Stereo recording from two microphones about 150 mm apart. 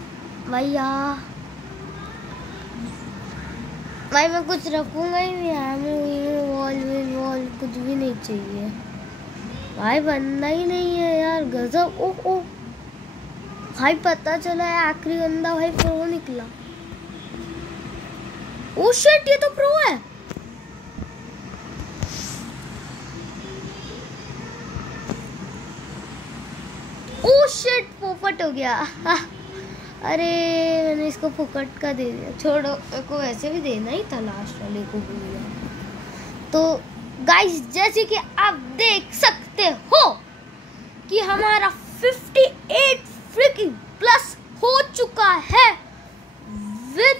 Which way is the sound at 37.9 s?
20° right (ahead or behind).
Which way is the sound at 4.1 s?
Centre (ahead or behind).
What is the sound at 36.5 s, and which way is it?
A woman's voice, centre (ahead or behind).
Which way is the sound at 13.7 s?
5° left (ahead or behind).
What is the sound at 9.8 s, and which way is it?
A child's voice, 5° left (ahead or behind).